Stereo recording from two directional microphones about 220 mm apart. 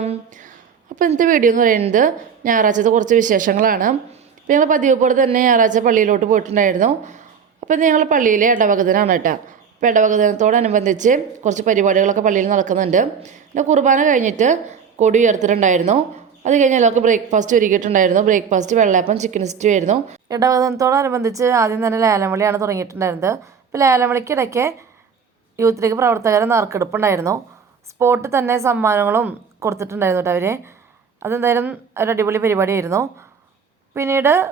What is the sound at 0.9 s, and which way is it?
A woman's voice, 35° right (ahead or behind).